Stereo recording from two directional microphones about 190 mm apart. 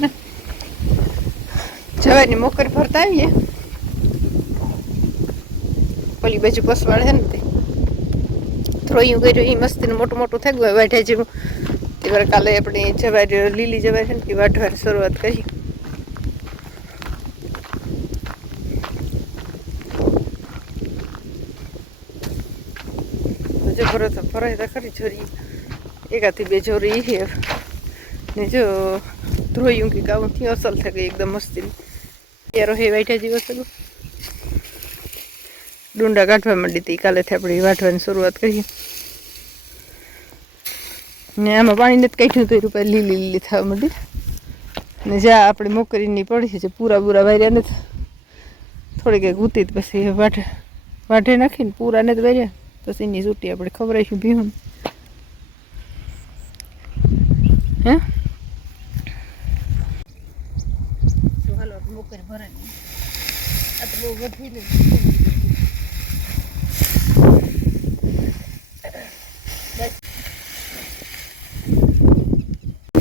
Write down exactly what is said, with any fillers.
જવાની મોકર ફરતા આવીએ. ઓલી બાજુ પસવાડ છે ને તે થ્રોયું કર્યું એ મસ્તીનું મોટું મોટું થઈ ગયું વાઢ્યા જેવું. તે કાલે આપણે જવાર લીલી જવાર છે ને તે વાઢવાની શરૂઆત કરી. જબરો તો ફરાય તો ખરી જોરી એકાથી બે જોરી છે ને જો ધ્રોયું કે ગાઉથી અસલ થઈ ગઈ એકદમ મસ્તીની. યારો હે વાઢ્યા જેવું અસલ ડુંડા કાઢવા માંડી હતી કાલેથી આપણે વાઢવાની શરૂઆત કરી. ને આમાં પાણી નથી કાઢ્યું તો એ રૂપિયા લીલી લીલી થવા માંડી. ને જ્યાં આપણે મોકરીની પડી છે પૂરા પૂરા વાર્યા નથી થોડીક એક ઉતી પછી વાઢે વાઢે નાખીને પૂરા નથી વાર્યા પછી એની સૂટી આપણે ખવડાવીશું ભીહું. હે હાલો આપણે મોકરી ભરાય આ તો બહુ વધી લે.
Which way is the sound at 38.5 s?
55° left (ahead or behind).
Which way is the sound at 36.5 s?
10° left (ahead or behind).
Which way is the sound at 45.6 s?
15° right (ahead or behind).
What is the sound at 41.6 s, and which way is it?
Speech, centre (ahead or behind).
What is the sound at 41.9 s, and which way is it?
Speech, 15° left (ahead or behind).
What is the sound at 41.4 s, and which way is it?
Speech, 10° left (ahead or behind).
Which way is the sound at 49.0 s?
10° left (ahead or behind).